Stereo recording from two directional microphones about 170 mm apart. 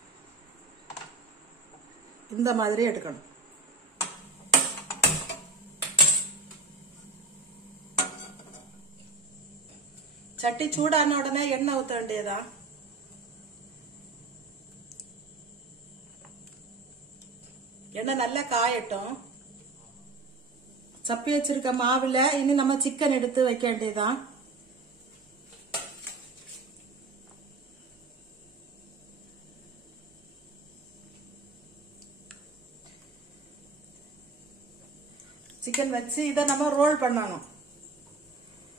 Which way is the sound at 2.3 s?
20° right (ahead or behind).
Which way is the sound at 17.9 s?
40° right (ahead or behind).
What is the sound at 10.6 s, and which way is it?
A woman's voice, 35° right (ahead or behind).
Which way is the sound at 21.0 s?
30° right (ahead or behind).